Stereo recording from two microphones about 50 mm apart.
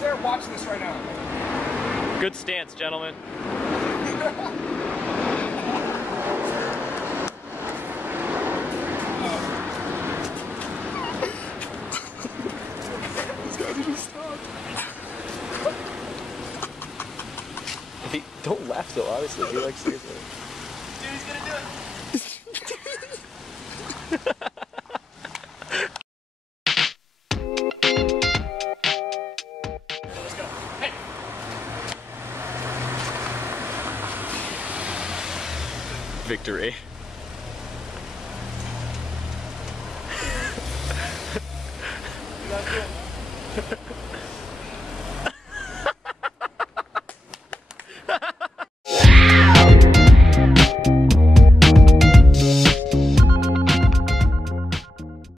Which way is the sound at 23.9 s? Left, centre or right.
Centre.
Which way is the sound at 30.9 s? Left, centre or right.
Right.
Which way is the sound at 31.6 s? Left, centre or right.
Right.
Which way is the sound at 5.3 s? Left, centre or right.
Left.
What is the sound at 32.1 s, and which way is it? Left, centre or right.
Vehicle, right.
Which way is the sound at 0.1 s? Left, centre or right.
Left.